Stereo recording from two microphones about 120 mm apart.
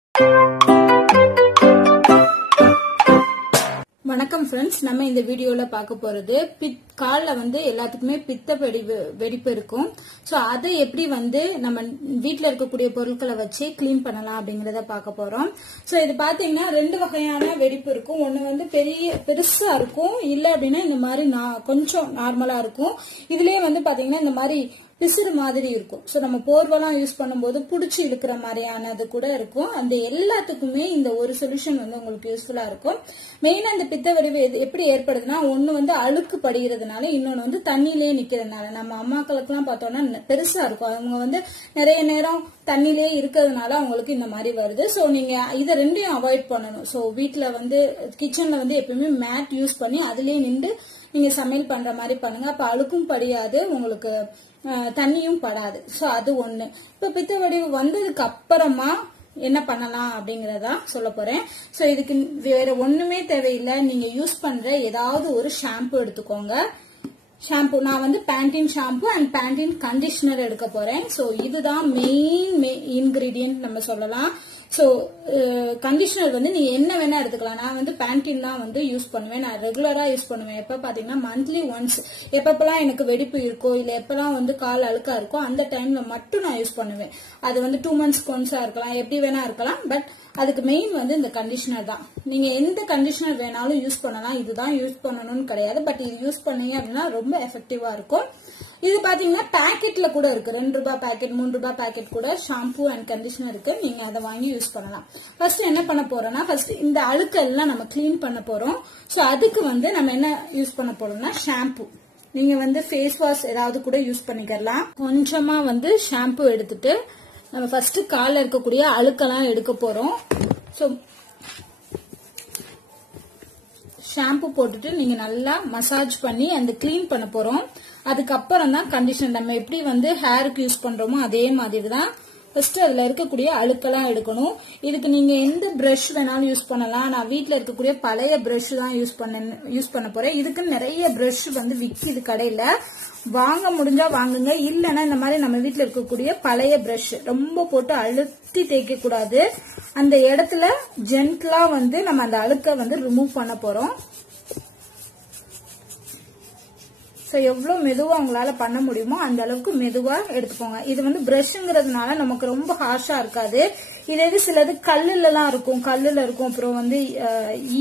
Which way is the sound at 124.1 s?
35° left (ahead or behind).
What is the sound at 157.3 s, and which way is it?
A woman's voice, 20° left (ahead or behind).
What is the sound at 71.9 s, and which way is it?
Speech, 35° left (ahead or behind).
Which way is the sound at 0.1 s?
Centre (ahead or behind).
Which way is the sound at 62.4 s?
20° left (ahead or behind).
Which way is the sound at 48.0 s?
35° left (ahead or behind).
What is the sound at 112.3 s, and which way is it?
A woman's voice, 25° left (ahead or behind).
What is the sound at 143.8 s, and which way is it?
A woman's voice, 20° left (ahead or behind).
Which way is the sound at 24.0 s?
40° left (ahead or behind).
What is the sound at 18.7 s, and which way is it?
A woman's voice, 40° left (ahead or behind).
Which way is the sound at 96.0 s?
30° left (ahead or behind).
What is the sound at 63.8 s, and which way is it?
A woman's voice, 35° left (ahead or behind).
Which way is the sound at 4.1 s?
25° left (ahead or behind).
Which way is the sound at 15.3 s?
25° left (ahead or behind).